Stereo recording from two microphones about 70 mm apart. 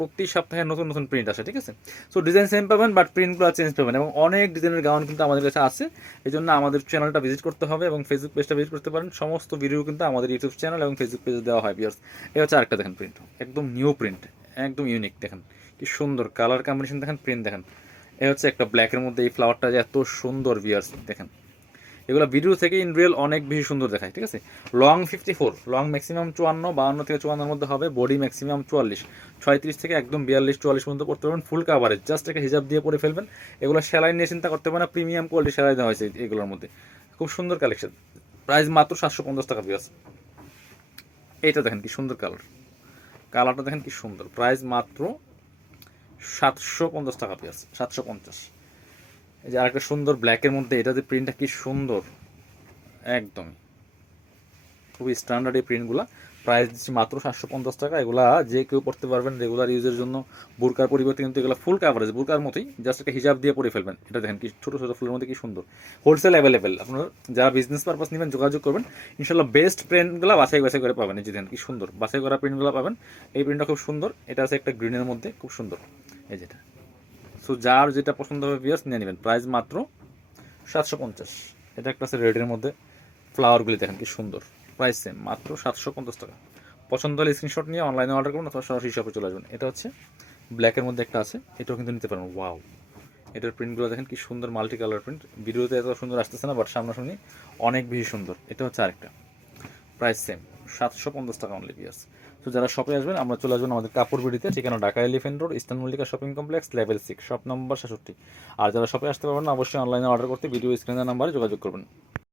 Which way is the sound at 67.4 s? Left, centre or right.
Left.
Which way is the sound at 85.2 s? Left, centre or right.
Left.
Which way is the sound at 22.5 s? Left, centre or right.
Left.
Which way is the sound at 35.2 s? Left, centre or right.
Left.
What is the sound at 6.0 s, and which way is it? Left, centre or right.
Speech, left.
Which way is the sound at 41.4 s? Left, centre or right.
Left.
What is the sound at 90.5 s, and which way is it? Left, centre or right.
Speech, left.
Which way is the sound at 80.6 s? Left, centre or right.
Left.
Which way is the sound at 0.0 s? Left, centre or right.
Left.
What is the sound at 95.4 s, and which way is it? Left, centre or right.
Speech, left.